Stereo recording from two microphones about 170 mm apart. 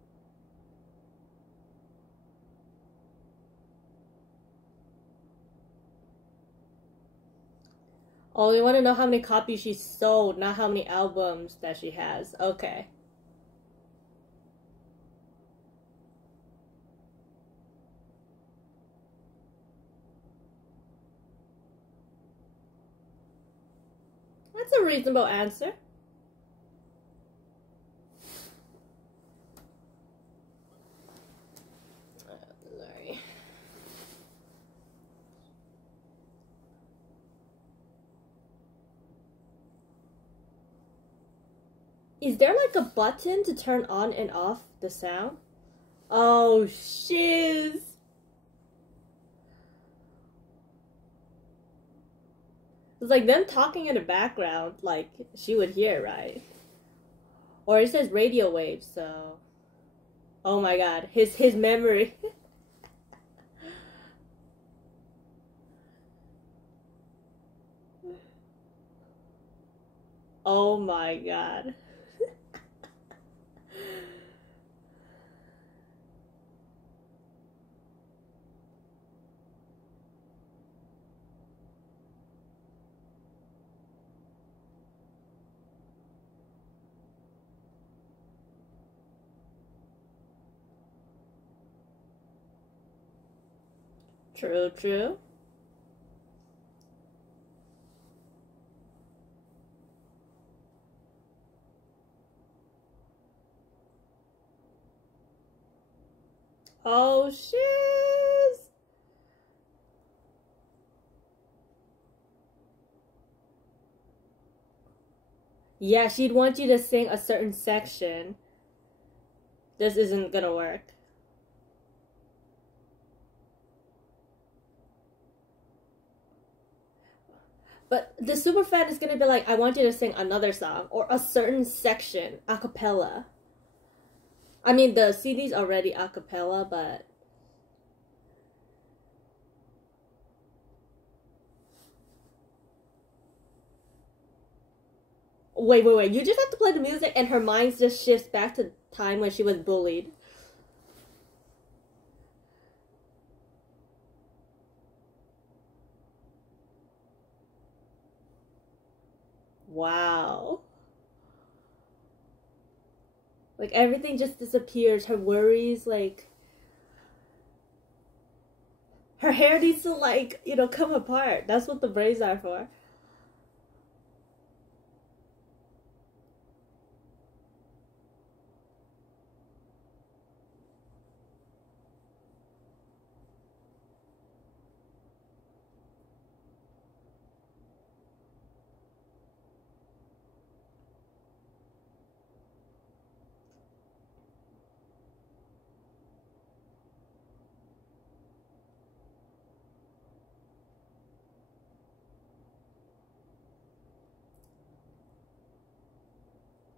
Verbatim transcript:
Oh, they want to know how many copies she sold, not how many albums that she has. Okay. That's a reasonable answer. Sorry. Is there like a button to turn on and off the sound? Oh, shiz. It's like them talking in the background, like she would hear, right? Or it says radio waves, so... Oh my god, his, his memory. Oh my god. True, true. Oh, shiz. Yeah, she'd want you to sing a certain section. This isn't gonna work. But the superfan is gonna be like, I want you to sing another song or a certain section, a cappella. I mean, the C D's already a cappella, but... Wait, wait, wait. You just have to play the music and her mind just shifts back to the time when she was bullied. Wow. Like, everything just disappears. Her worries, like... Her hair needs to, like, you know, come apart. That's what the braids are for.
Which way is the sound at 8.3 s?
45° right (ahead or behind).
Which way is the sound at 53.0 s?
45° right (ahead or behind).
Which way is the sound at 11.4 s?
45° right (ahead or behind).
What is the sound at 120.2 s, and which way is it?
Speech, 20° left (ahead or behind).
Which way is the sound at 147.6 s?
20° right (ahead or behind).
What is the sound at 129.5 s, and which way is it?
A woman's voice, 45° right (ahead or behind).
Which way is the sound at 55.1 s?
20° right (ahead or behind).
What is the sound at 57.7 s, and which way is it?
A woman's voice, 45° right (ahead or behind).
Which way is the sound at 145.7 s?
45° right (ahead or behind).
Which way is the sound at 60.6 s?
45° right (ahead or behind).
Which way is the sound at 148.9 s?
45° right (ahead or behind).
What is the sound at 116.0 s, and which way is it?
A woman's voice, 45° right (ahead or behind).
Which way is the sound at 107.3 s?
20° right (ahead or behind).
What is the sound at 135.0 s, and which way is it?
A woman's voice, 20° right (ahead or behind).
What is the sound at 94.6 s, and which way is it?
Speech, 45° right (ahead or behind).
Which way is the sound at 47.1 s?
40° right (ahead or behind).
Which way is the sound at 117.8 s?
20° right (ahead or behind).